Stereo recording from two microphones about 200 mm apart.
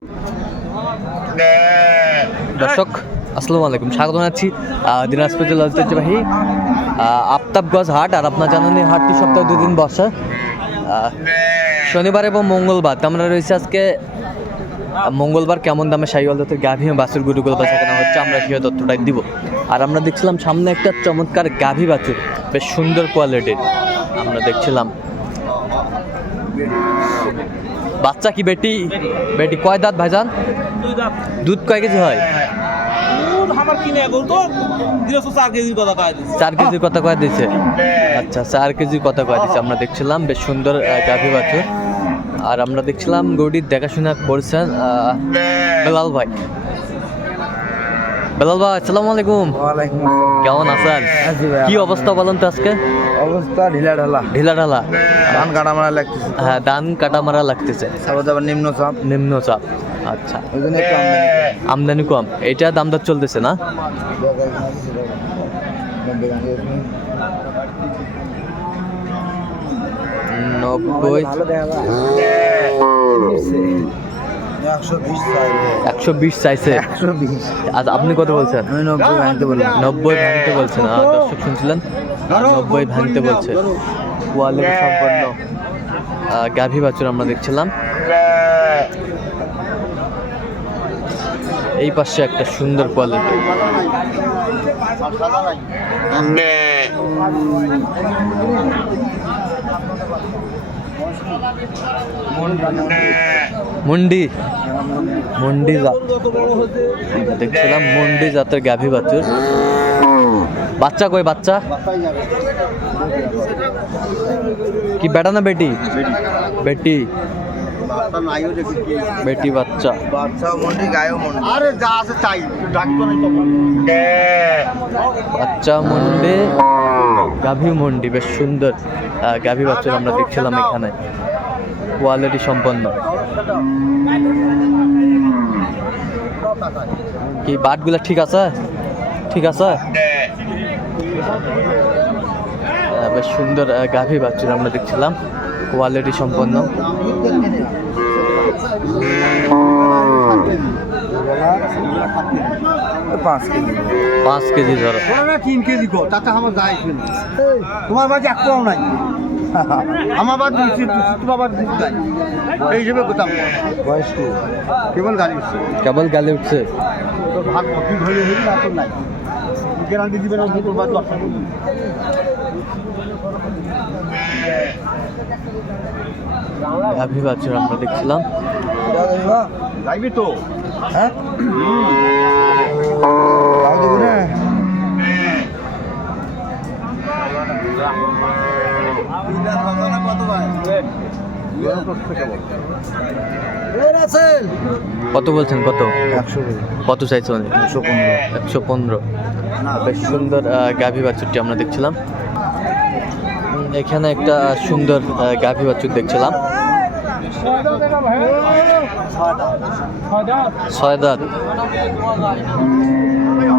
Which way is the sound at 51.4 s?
10° right (ahead or behind).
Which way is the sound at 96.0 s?
35° right (ahead or behind).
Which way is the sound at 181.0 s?
45° right (ahead or behind).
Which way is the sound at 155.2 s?
50° right (ahead or behind).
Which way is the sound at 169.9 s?
20° right (ahead or behind).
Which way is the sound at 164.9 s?
5° right (ahead or behind).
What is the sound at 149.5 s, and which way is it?
Speech, 20° right (ahead or behind).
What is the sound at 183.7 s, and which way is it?
Speech, 60° right (ahead or behind).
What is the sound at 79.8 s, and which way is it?
A man's voice, centre (ahead or behind).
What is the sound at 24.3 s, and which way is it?
Speech, centre (ahead or behind).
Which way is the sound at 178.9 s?
30° right (ahead or behind).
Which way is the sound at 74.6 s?
30° left (ahead or behind).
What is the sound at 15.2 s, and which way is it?
A man's voice, centre (ahead or behind).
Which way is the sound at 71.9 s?
35° right (ahead or behind).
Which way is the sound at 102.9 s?
50° right (ahead or behind).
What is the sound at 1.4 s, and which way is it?
Sheep, 50° right (ahead or behind).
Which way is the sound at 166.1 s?
20° right (ahead or behind).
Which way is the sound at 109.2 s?
20° left (ahead or behind).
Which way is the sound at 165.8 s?
20° right (ahead or behind).